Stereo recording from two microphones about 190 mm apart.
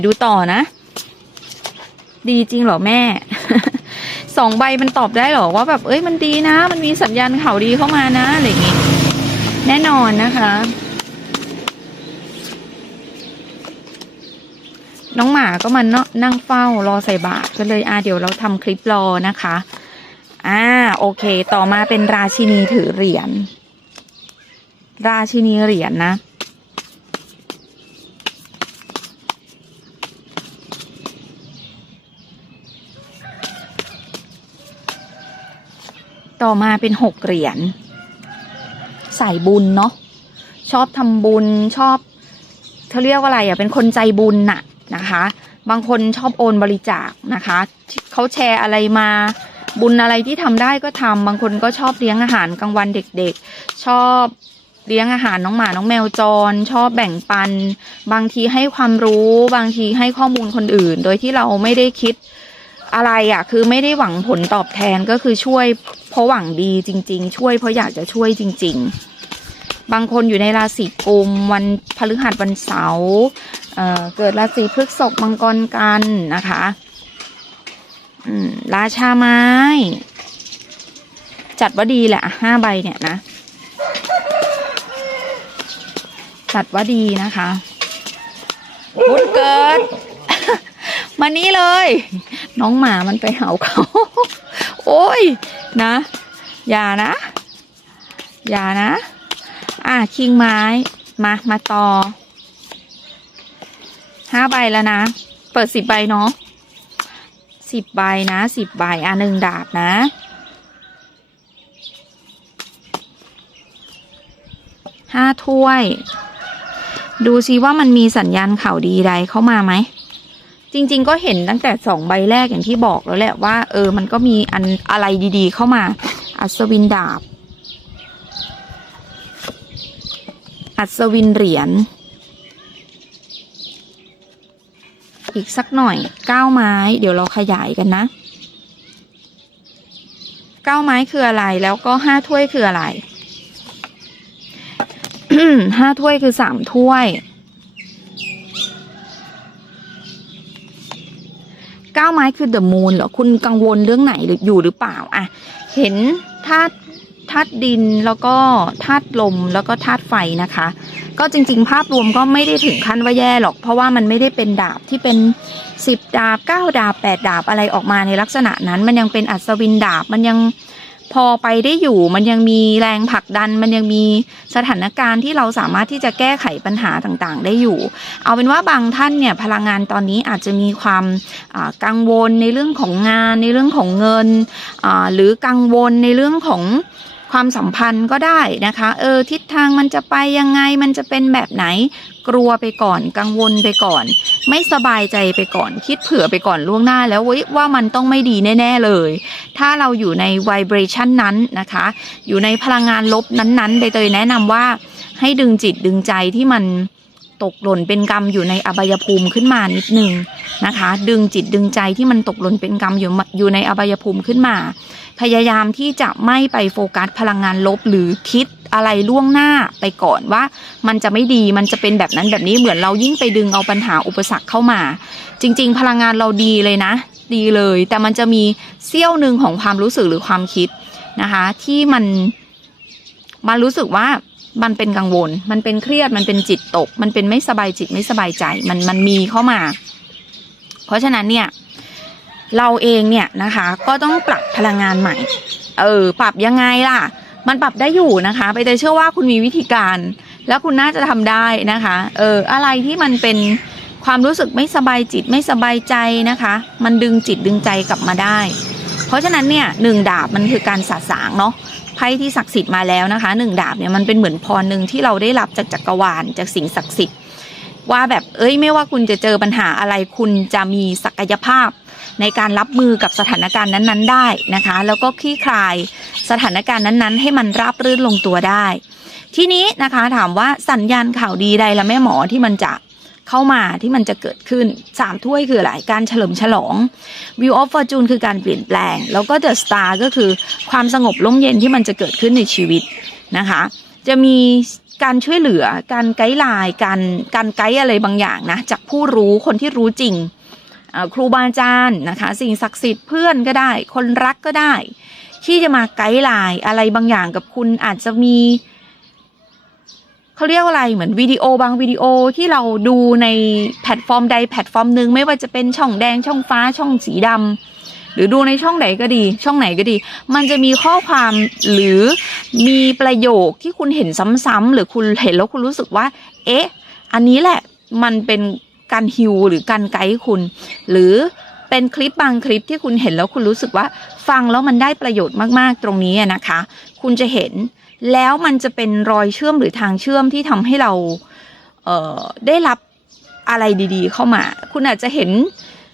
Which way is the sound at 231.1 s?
Centre (ahead or behind).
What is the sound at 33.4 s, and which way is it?
Horse, 30° left (ahead or behind).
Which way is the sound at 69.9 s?
5° left (ahead or behind).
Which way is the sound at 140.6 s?
Centre (ahead or behind).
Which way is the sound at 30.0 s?
30° left (ahead or behind).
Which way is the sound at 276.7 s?
Centre (ahead or behind).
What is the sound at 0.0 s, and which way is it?
Speech, centre (ahead or behind).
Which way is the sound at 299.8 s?
Centre (ahead or behind).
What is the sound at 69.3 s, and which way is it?
Clip-clop, 30° left (ahead or behind).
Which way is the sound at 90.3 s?
Centre (ahead or behind).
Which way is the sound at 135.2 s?
Centre (ahead or behind).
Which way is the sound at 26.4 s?
30° left (ahead or behind).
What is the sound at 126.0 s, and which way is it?
Speech, 20° right (ahead or behind).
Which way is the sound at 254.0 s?
Centre (ahead or behind).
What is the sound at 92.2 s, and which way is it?
Speech, centre (ahead or behind).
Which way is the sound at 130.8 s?
15° right (ahead or behind).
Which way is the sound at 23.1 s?
20° left (ahead or behind).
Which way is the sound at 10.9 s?
30° left (ahead or behind).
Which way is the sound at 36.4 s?
5° left (ahead or behind).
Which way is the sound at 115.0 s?
Centre (ahead or behind).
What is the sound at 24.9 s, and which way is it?
A woman's voice, 15° left (ahead or behind).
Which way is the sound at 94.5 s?
Centre (ahead or behind).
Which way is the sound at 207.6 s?
Centre (ahead or behind).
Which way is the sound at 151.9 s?
Centre (ahead or behind).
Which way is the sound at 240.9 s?
Centre (ahead or behind).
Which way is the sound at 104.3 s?
5° left (ahead or behind).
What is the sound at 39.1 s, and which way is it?
Speech, 25° left (ahead or behind).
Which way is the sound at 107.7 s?
5° left (ahead or behind).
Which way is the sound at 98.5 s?
5° left (ahead or behind).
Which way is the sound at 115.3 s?
5° left (ahead or behind).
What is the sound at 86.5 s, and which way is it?
Speech, 5° left (ahead or behind).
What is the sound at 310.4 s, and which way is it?
Speech, centre (ahead or behind).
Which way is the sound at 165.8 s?
15° left (ahead or behind).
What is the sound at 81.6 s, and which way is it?
Speech, centre (ahead or behind).